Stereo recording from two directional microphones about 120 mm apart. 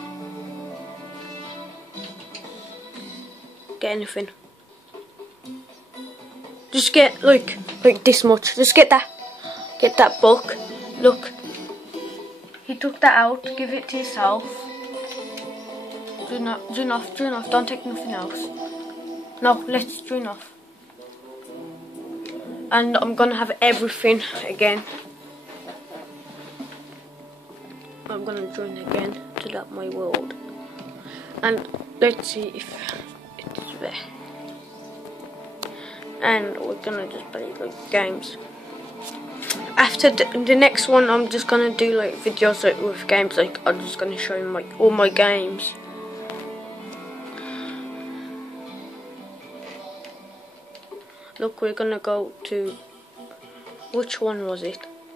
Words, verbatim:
Get anything. Just get like like this much. Just get that. Get that book. Look. He took that out. Give it to yourself. Do not. Do not. Do not. Don't take nothing else. No. Let's join off. And I'm gonna have everything again. I'm gonna join again to that my world. And let's see if it's there. And we're gonna just play like games. After the, the next one, I'm just gonna do like videos like, with games. Like I'm just gonna show you my all my games. Look, we're gonna go to which one was it?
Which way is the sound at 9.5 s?
30° right (ahead or behind).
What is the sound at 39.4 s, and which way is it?
A woman's voice, 5° left (ahead or behind).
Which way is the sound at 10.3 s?
15° left (ahead or behind).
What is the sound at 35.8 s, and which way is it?
Music, 5° left (ahead or behind).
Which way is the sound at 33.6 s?
5° right (ahead or behind).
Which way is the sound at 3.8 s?
Centre (ahead or behind).